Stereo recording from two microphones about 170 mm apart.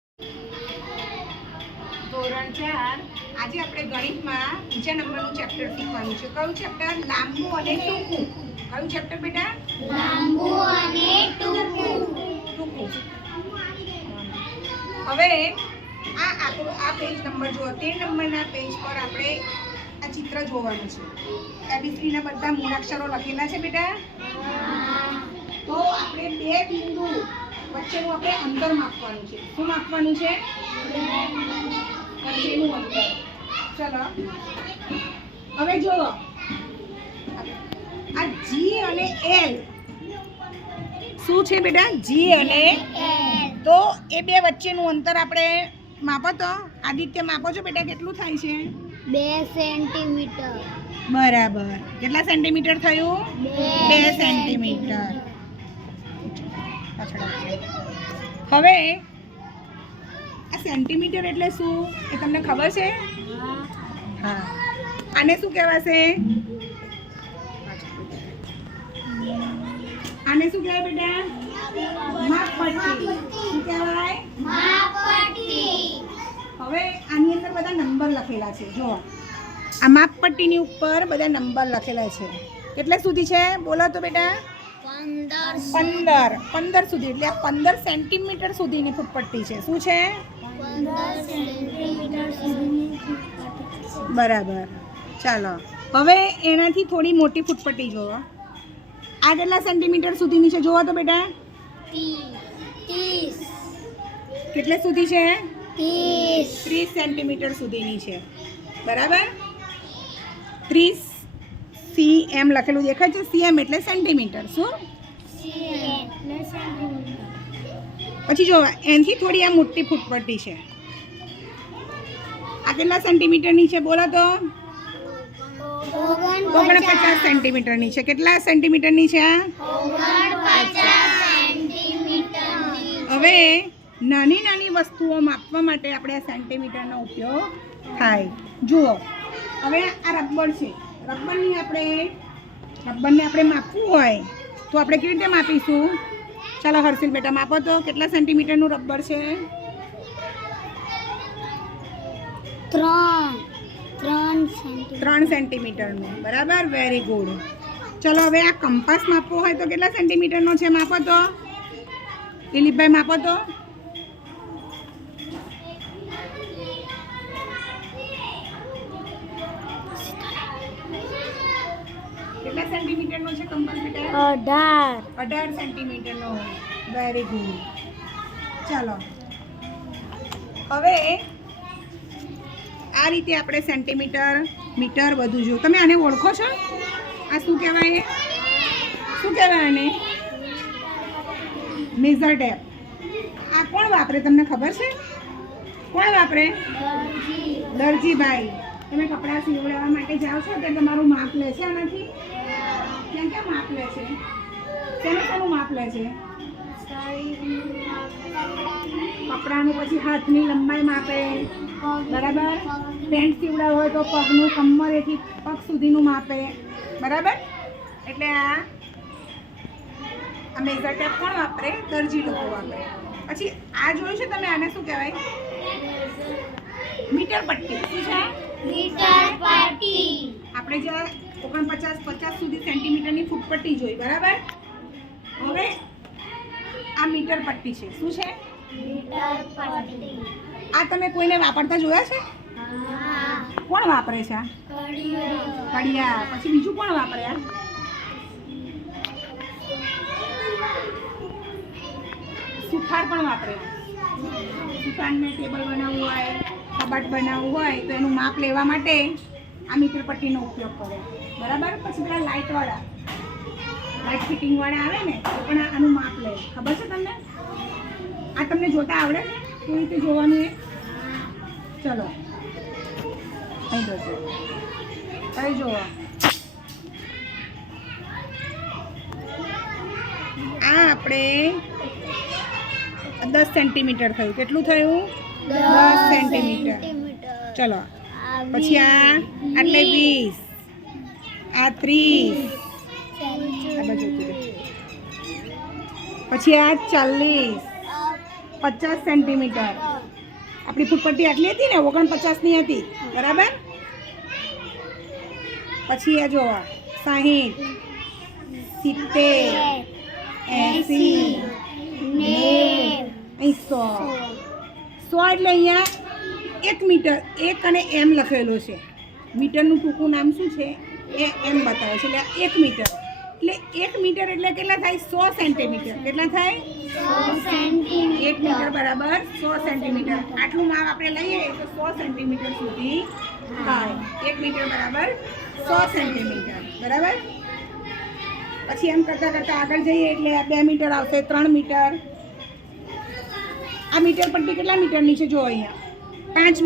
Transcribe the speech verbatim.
ધોરણ ચાર આજે આપણે ગણિતમાં બીજા નંબરનું ચેપ્ટર શીખવાનું છે. કયું ચેપ્ટર? લાંબુ અને ટૂંકું. કયું ચેપ્ટર બેટા? લાંબુ અને ટૂંકું. ટૂંકું. હવે આ આપણું આ પેજ નંબર જુઓ. તેર નંબરના પેજ પર આપણે આ ચિત્ર જોવાનું છે. એબીસીડીના બધા મૂળાક્ષરો લખેલા છે બેટા. તો આપણે બે બિંદુ વચ્ચેનું આપણે અંતર માપવાનું છે. શું માપવાનું છે? વચ્ચેનું અંતર. ચલો હવે જુઓ, આ જી અને એલ શું છે બેટા? જી અને એલ. તો એ બે વચ્ચેનું અંતર આપણે માપો તો. આદિત્ય માપો છો બેટા, કેટલું થાય છે? બે સેન્ટીમીટર. બરાબર. કેટલા સેન્ટીમીટર થયું? બે સેન્ટીમીટર. હવે આ સેન્ટીમીટર એટલે શું એ તમને ખબર છે? હા. આને શું કહેવાશે? આને શું કહેવાય બેટા? માપપટ્ટી. શું કહેવાય? માપપટ્ટી. હવે આની અંદર બધા નંબર લખેલા છે. જો આ માપપટ્ટીની ઉપર બધા નંબર લખેલા છે. કેટલા સુધી છે બોલો તો બેટા? પંદર. પંદર સુધી. એટલે આ પંદર સેન્ટીમીટર સુધીની ફૂટપટ્ટી છે. શું છે? બરાબર. ચાલો હવે એનાથી થોડી મોટી ફૂટપટ્ટી જોવો. આ કેટલા સેન્ટીમીટર સુધીની છે જોવો તો બેટા? ત્રીસ. કેટલે સુધી છે? ત્રીસ. ત્રીસ સેન્ટીમીટર સુધીની છે. બરાબર. ત્રીસ સી એમ લખેલું દેખાય છે. સી એમ એટલે સેન્ટીમીટર. શું? પછી જો એનાથી થોડી આ મોટી ફૂટપટ્ટી છે. આ કેટલા સેન્ટીમીટરની છે બોલો તો? ઓગણપચાસ સેન્ટીમીટરની છે. કેટલા સેન્ટીમીટરની છે? હવે નાની નાની વસ્તુઓ માપવા માટે આપણે આ સેન્ટીમીટરનો ઉપયોગ થાય. જુઓ હવે આ રબર છે. રબરની આપણે રબરને આપણે માપવું હોય તો આપણે કેવી રીતે માપીશું? ચાલો હર્ષિલ બેટા માપો તો. કેટલા સેન્ટીમીટરનું રબર છે? ત્રણ ત્રણ ત્રણ સેન્ટીમીટરનું. બરાબર. Very good. ચલો હવે આ કંપાસ માપવો હોય તો કેટલા સેન્ટીમીટરનો છે? માપો તો દિલીપભાઈ, માપો તો. કેટલા સેન્ટીમીટરનો છે કંપાસ બેટા? અઢાર. અઢાર સેન્ટીમીટરનો. Very good. ચાલો હવે આ રીતે આપણે સેન્ટીમીટર, મીટર બધું જો. તમે આને ઓળખો છો? આ શું કહેવાય? શું કહેવાય આને? Measure tap. આ કોણ વાપરે તમને ખબર છે? કોણ વાપરે? દરજીભાઈ. તમે કપડાં સીવડાવવા માટે જાઓ છો ત્યારે તમારું માપ લે છે આનાથી? ક્યાં ક્યાં માપ લે છે? શેનું શેનું માપ લે છે? કપડાનું, પછી હાથની લંબાઈ માપે, બરાબર? પેન્ટ સીવડાવ હોય તો પગનું, કમરેથી પગ સુધીનું માપે, બરાબર? એટલે આ આ મેઝર ટેપ કોણ વાપરે? દરજી લોકો વાપરે. પછી આ જોયું છે તમે, આને શું કહેવાય? મીટર પટ્ટી. શું છે? મીટર પટ્ટી. આપણે જે ઓગણપચાસ પચાસ સુધી સેન્ટીમીટરની ફૂટપટ્ટી જોઈ, બરાબર? હવે આ મીટર પટ્ટી છે. શું છે? મીટર પટ્ટી. આ તમે કોઈને વાપરતા જોયા છે? કોણ વાપરે છે? કડિયા. પછી બીજું કોણ વાપરે? સુથાર પણ વાપરે. સુથારને ટેબલ બનાવવું હોય, કબાટ બનાવવું હોય તો એનું માપ લેવા માટે આ મીટર પટ્ટીનો ઉપયોગ કરે, બરાબર? પછી પેલા લાઇટવાળા, લાઇટ ફિટિંગવાળા આવે ને, એ પણ આનું માપ લે. ખબર છે તમને? આ તમને જોતા આવડે છે? કેવી રીતે જોવાનું એ? ચલો અહીં જોજો. અહીં જુઓ. આ આપણે દસ સેન્ટીમીટર થયું. કેટલું થયું? દસ સેન્ટીમીટર. ચલો પછી આ એટલે વીસ, આ ત્રીસ, પછી આ ચાલીસ, પચાસ સેન્ટીમીટર. આપણી ફૂટપટ્ટી આટલી હતી ને, ઓગણપચાસની હતી, બરાબર? પછી આ જો સાહીઠ, સિત્તેર, એસી, નેવું, સો. સો એટલે અહીંયા એક મીટર, એક અને એમ લખેલો છે. મીટરનું ટૂંકું નામ શું છે? એ એમ બતાવે છે. એટલે એક મીટર એટલે એક મીટર એટલે કેટલા થાય? સો સેન્ટીમીટર. કેટલા થાય? એક મીટર બરાબર સો સેન્ટીમીટર. આટલું માપ આપણે લઈએ તો સો સેન્ટીમીટર સુધી થાય. એક મીટર બરાબર સો સેન્ટીમીટર, બરાબર? પછી એમ કરતાં કરતાં આગળ જઈએ એટલે બે મીટર આવશે, ત્રણ મીટર. આ મીટર પટ્ટી કેટલા મીટરની છે? જો અહીંયા પાંચ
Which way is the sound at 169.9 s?
10° right (ahead or behind).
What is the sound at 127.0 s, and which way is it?
A woman's voice, 70° left (ahead or behind).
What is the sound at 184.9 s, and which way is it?
Speech, 60° left (ahead or behind).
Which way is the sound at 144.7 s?
80° left.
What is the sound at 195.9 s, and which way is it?
A woman's voice, 50° left (ahead or behind).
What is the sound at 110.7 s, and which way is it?
A child's voice, 40° left (ahead or behind).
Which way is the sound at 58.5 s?
55° left (ahead or behind).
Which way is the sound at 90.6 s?
65° right (ahead or behind).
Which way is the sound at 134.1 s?
65° left (ahead or behind).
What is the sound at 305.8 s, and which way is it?
A woman's voice, 45° right (ahead or behind).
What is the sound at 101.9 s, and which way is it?
A child's voice, 75° right (ahead or behind).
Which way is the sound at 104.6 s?
50° left (ahead or behind).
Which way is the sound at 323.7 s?
45° right (ahead or behind).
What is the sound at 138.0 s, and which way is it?
A woman's voice, 90° left.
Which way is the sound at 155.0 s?
50° left (ahead or behind).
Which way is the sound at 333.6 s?
30° right (ahead or behind).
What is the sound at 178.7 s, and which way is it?
A woman's voice, 20° right (ahead or behind).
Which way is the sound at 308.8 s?
40° right (ahead or behind).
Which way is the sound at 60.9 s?
50° left (ahead or behind).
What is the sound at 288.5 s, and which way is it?
A woman's voice, 45° left (ahead or behind).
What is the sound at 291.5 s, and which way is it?
A woman's voice, 40° left (ahead or behind).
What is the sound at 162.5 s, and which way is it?
A woman's voice, 60° left (ahead or behind).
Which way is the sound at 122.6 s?
30° left (ahead or behind).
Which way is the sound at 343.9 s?
35° right (ahead or behind).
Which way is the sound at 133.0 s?
55° left (ahead or behind).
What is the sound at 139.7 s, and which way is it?
A woman's voice, 45° left (ahead or behind).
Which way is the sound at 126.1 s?
35° left (ahead or behind).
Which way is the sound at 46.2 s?
35° left (ahead or behind).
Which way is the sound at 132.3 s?
65° right (ahead or behind).